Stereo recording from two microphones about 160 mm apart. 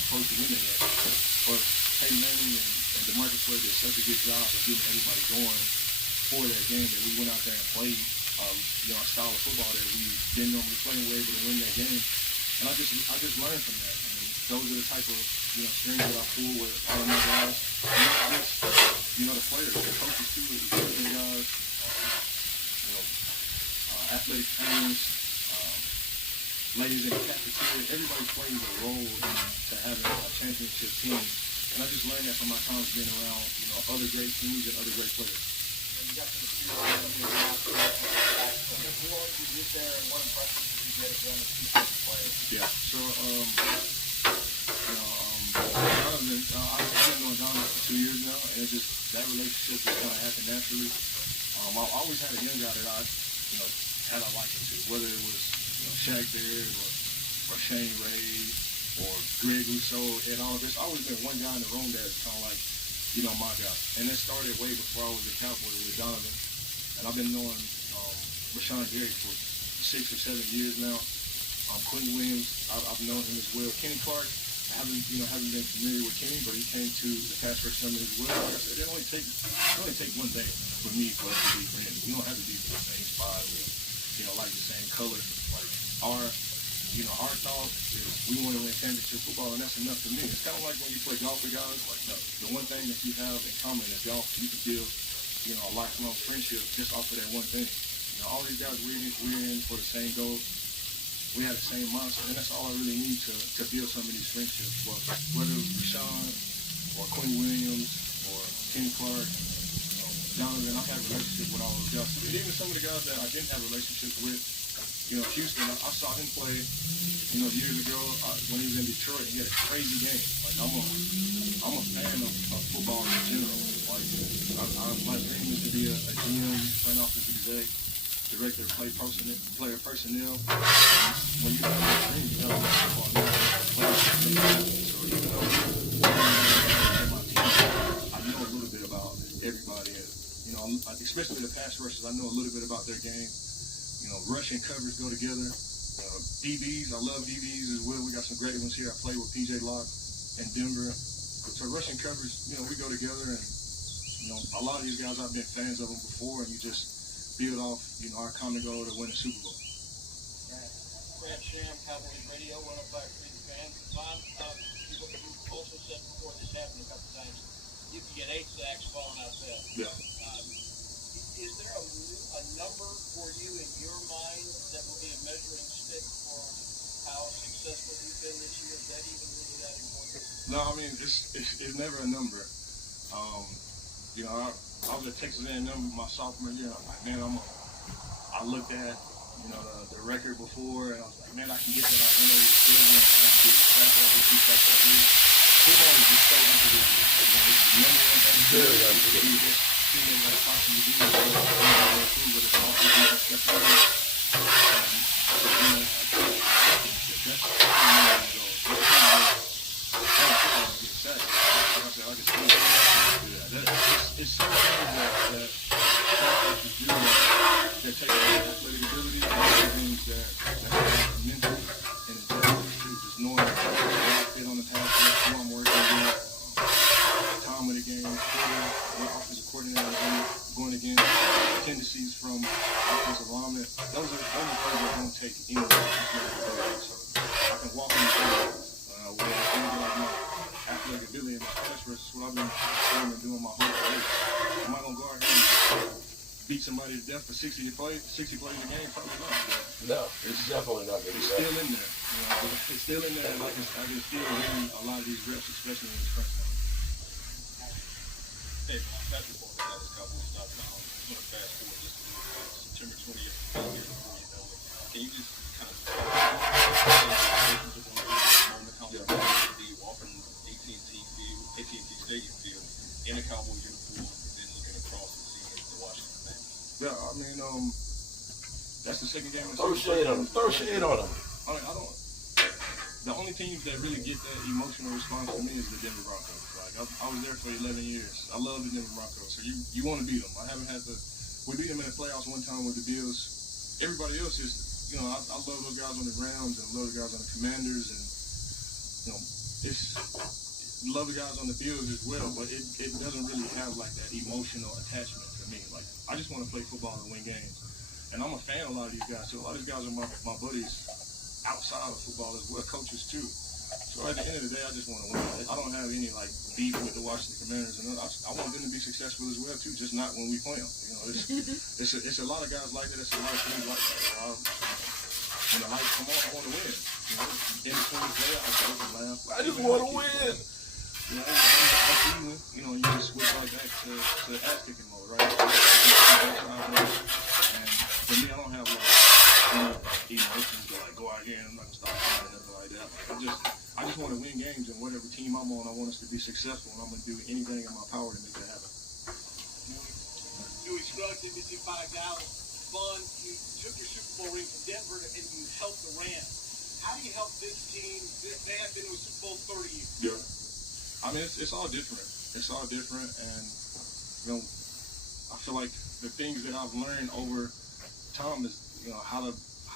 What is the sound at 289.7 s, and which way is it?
Speech, 40° right (ahead or behind).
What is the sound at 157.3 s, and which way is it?
Speech, 40° right (ahead or behind).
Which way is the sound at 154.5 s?
35° right (ahead or behind).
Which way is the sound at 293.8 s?
40° right (ahead or behind).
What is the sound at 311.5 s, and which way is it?
Cricket, 40° right (ahead or behind).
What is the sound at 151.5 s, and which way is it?
Speech, 40° right (ahead or behind).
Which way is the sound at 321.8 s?
40° right (ahead or behind).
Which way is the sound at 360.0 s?
45° right (ahead or behind).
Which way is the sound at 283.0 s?
40° right (ahead or behind).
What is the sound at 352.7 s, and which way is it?
Speech, 40° right (ahead or behind).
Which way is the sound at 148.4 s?
40° right (ahead or behind).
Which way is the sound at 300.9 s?
40° right (ahead or behind).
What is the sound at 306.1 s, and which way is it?
Cricket, 40° right (ahead or behind).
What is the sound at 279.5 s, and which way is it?
Speech, 10° right (ahead or behind).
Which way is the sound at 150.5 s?
40° right (ahead or behind).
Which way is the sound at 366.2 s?
40° right (ahead or behind).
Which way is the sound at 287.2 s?
40° right (ahead or behind).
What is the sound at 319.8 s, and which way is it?
Cricket, 40° right (ahead or behind).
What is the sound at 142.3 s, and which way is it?
Speech, 40° right (ahead or behind).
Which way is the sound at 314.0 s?
40° right (ahead or behind).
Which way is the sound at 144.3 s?
40° right (ahead or behind).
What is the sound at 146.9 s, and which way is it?
Speech, 40° right (ahead or behind).